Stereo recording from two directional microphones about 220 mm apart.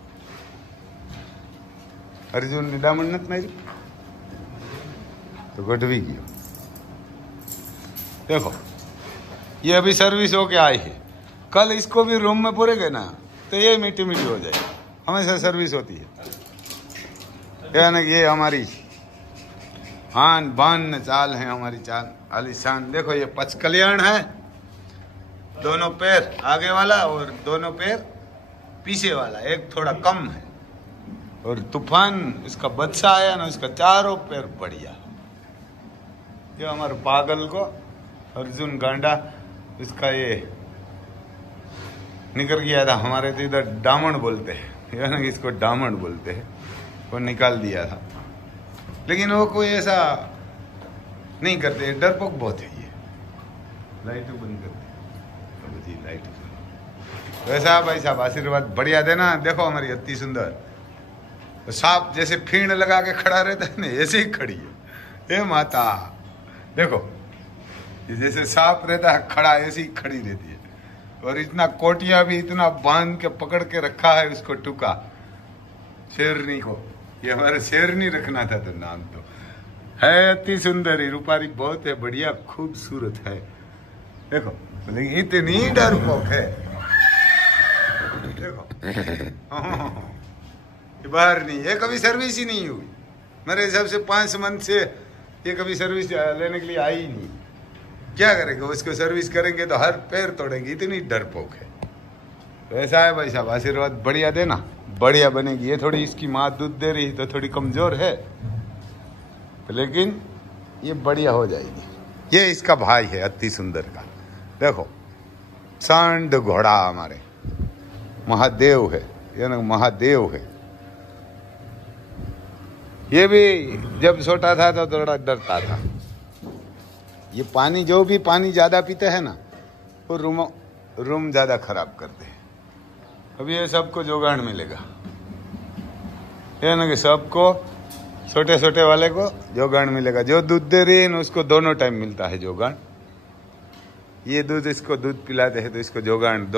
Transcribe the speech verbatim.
અર્જુન ની ડામણ નથી મારી तो गढ़वी गयो। देखो ये अभी सर्विस होके आई है, कल इसको भी रूम में पूरे गए ना तो ये मीठी मीठी हो जाएगी। हमेशा सर्विस होती है, यानी ये हमारी आन बान चाल है, हमारी चाल आलिशान। देखो ये पच कल्याण है, दोनों पैर आगे वाला और दोनों पैर पीछे वाला, एक थोड़ा कम है। और तूफान इसका बच्चा आया ना, इसका चारों पैर बढ़िया। ये हमारे पागल को अर्जुन गांडा, इसका ये निकल गया था, हमारे तो इधर डामण बोलते हैं, यानी इसको डामण बोलते हैं, वो निकाल दिया था। लेकिन वो कोई ऐसा नहीं करते, डरपोक बहुत है ये। लाइट बंद करते जी, लाइट वैसा भाई साहब आशीर्वाद बढ़िया देना। देखो हमारी अति सुंदर सांप जैसे फीण लगा के खड़ा रहता है ना, ऐसे ही खड़ी है। हे माता देखो, जैसे सांप रहता है खड़ा, ऐसी ही खड़ी रहती है। और इतना कोटिया भी इतना बांध के पकड़ के रखा है उसको, टुका शेरनी को। ये हमारे शेरनी रखना था तो नाम तो है। अति सुंदर रूपारी बहुत है, बढ़िया खूबसूरत है। देखो लेकिन इतनी डरपोक है, देखो बाहर नहीं है, कभी सर्विस ही नहीं हुई मेरे हिसाब से। पांच मंथ से ये कभी सर्विस लेने के लिए आई ही नहीं। क्या करेंगे उसको, सर्विस करेंगे तो हर पैर तोड़ेंगे, इतनी डरपोक है। तो ऐसा है भाई साहब, आशीर्वाद बढ़िया देना, बढ़िया बनेगी। ये थोड़ी इसकी माँ दूध दे रही तो थोड़ी कमजोर है, तो लेकिन ये बढ़िया हो जाएगी। ये इसका भाई है अति सुंदर का, देखो सांड घोड़ा हमारे महादेव है, यानी महादेव है। ये भी जब छोटा था तो थोड़ा डरता था। ये पानी, जो भी पानी ज्यादा पीते हैं ना, वो रूम रूम ज्यादा खराब करते हैं। अभी ये सबको जोगाड़ मिलेगा, ये ना कि सबको छोटे छोटे वाले को जोगाड़ मिलेगा। जो दूध दे रही है ना उसको दोनों टाइम मिलता है जोगाड़। ये दूध इसको दूध पिलाते हैं तो इसको जोगाड़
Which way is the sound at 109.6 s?
10° left (ahead or behind).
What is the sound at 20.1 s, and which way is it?
A man's voice, 5° left (ahead or behind).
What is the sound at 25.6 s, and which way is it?
A man's voice, centre (ahead or behind).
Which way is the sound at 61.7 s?
Centre (ahead or behind).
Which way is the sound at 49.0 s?
Centre (ahead or behind).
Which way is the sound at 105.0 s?
10° left (ahead or behind).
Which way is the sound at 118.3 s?
20° left (ahead or behind).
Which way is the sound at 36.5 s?
5° left (ahead or behind).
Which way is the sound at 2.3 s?
15° left (ahead or behind).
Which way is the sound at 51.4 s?
5° left (ahead or behind).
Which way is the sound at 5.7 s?
20° left (ahead or behind).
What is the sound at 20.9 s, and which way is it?
A man's voice, 5° left (ahead or behind).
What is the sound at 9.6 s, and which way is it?
A man's voice, 5° left (ahead or behind).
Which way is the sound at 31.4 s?
5° left (ahead or behind).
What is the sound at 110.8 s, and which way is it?
A man's voice, 20° left (ahead or behind).